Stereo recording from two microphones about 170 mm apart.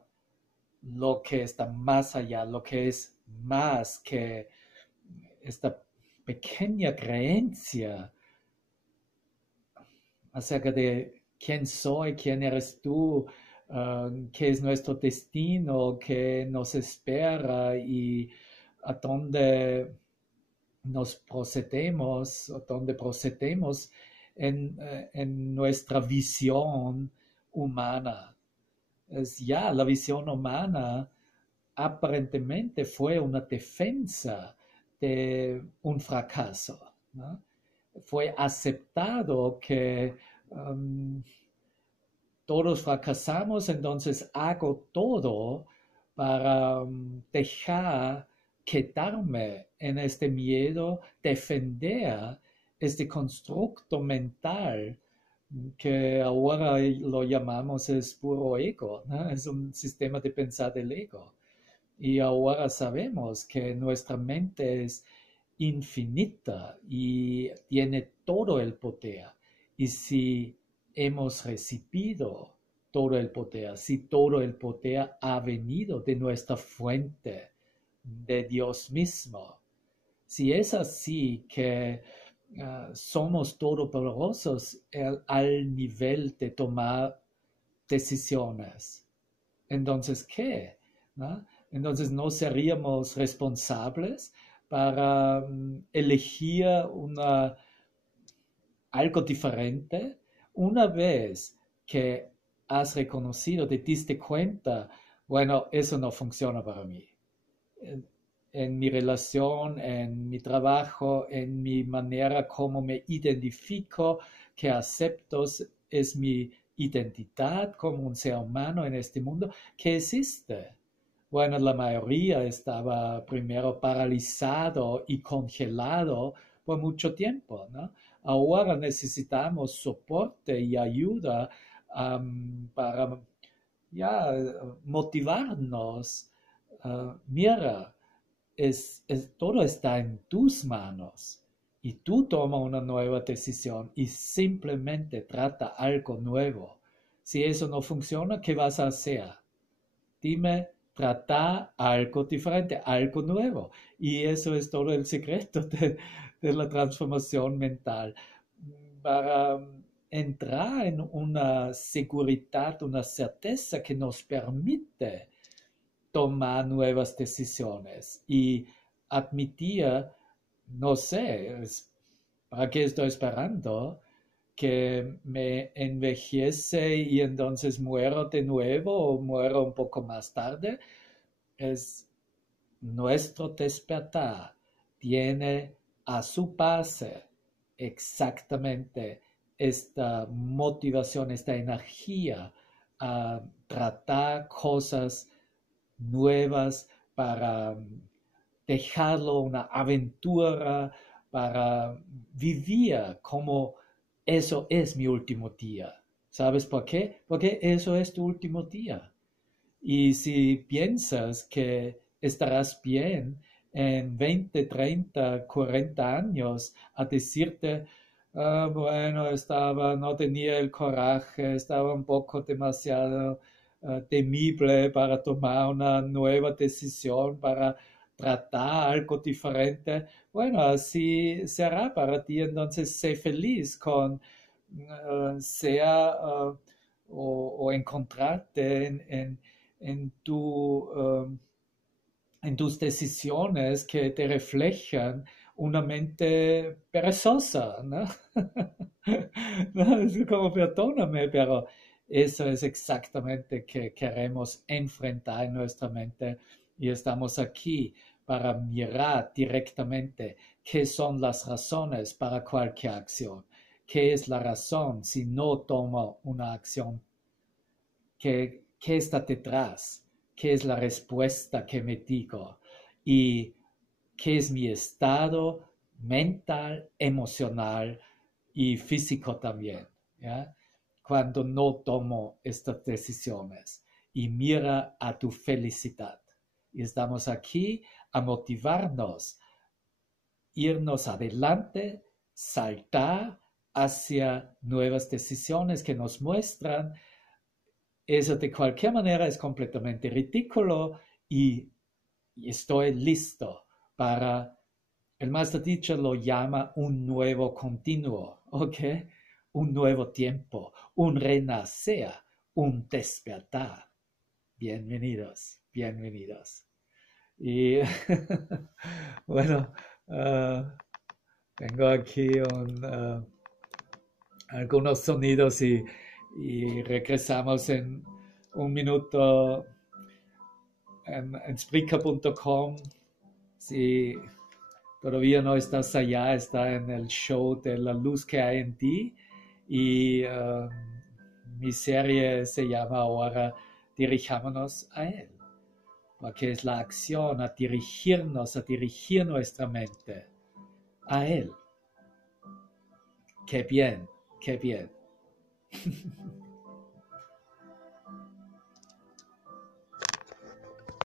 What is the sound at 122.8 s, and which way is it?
Speech, 30° right (ahead or behind).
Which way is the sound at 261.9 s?
10° left (ahead or behind).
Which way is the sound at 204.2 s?
10° left (ahead or behind).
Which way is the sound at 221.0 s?
10° left (ahead or behind).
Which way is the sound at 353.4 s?
5° left (ahead or behind).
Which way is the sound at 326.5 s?
5° left (ahead or behind).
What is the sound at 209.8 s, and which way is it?
Speech, 10° left (ahead or behind).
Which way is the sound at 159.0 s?
30° right (ahead or behind).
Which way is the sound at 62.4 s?
10° left (ahead or behind).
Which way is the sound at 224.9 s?
30° right (ahead or behind).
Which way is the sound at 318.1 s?
45° right (ahead or behind).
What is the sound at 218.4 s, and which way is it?
Mantra, 30° right (ahead or behind).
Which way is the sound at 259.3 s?
10° left (ahead or behind).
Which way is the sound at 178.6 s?
30° right (ahead or behind).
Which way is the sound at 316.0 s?
10° left (ahead or behind).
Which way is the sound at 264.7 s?
30° right (ahead or behind).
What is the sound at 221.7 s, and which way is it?
Speech, 30° right (ahead or behind).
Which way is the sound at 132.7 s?
30° right (ahead or behind).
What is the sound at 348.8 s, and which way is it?
Speech, 5° left (ahead or behind).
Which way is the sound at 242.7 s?
5° left (ahead or behind).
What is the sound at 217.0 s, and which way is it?
Speech, 10° left (ahead or behind).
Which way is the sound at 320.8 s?
90° right.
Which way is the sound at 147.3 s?
10° left (ahead or behind).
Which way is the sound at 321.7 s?
50° right (ahead or behind).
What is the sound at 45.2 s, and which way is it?
Speech, 30° right (ahead or behind).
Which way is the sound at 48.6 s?
10° left (ahead or behind).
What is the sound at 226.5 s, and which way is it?
Speech, 5° left (ahead or behind).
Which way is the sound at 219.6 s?
30° right (ahead or behind).